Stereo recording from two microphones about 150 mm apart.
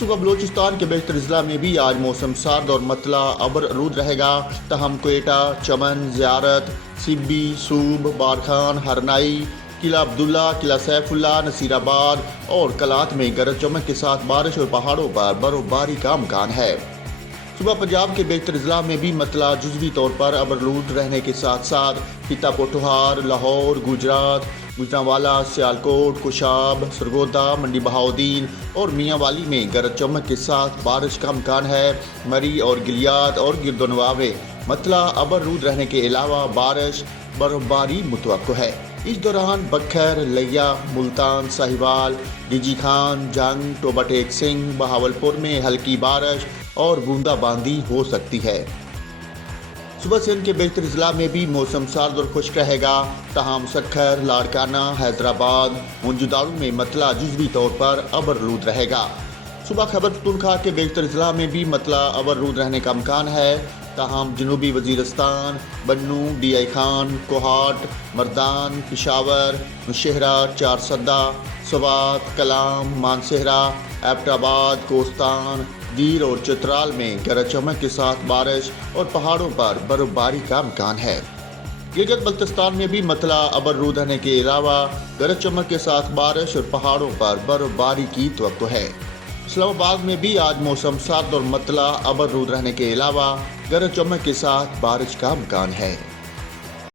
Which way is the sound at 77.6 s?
40° left (ahead or behind).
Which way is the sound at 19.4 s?
40° left (ahead or behind).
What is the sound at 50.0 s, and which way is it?
Speech, 45° left (ahead or behind).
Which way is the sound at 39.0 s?
45° left (ahead or behind).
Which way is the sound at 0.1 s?
40° left (ahead or behind).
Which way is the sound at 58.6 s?
45° left (ahead or behind).